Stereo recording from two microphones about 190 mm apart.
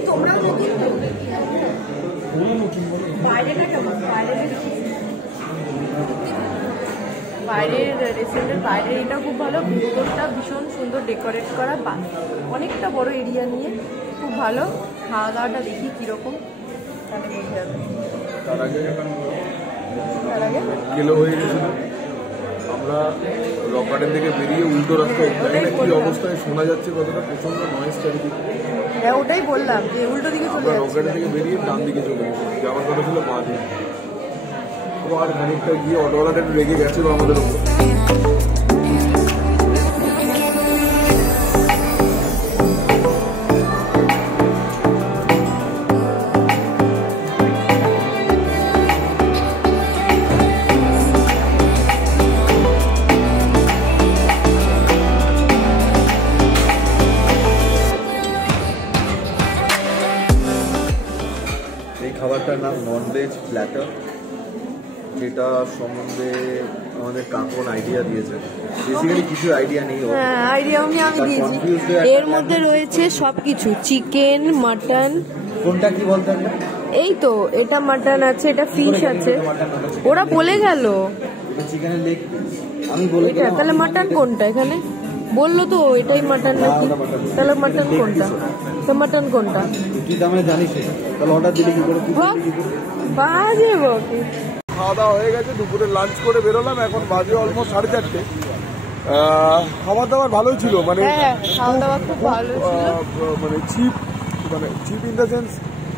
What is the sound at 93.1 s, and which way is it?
A woman's voice, 15° right (ahead or behind).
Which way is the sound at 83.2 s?
15° right (ahead or behind).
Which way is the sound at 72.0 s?
35° right (ahead or behind).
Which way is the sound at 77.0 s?
20° right (ahead or behind).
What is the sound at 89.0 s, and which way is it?
Speech, 20° right (ahead or behind).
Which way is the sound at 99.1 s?
10° left (ahead or behind).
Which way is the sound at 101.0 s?
5° right (ahead or behind).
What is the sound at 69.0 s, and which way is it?
Speech, centre (ahead or behind).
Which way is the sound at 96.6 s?
10° left (ahead or behind).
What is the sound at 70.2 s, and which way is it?
A woman's voice, 10° right (ahead or behind).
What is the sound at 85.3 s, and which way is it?
Speech, 25° right (ahead or behind).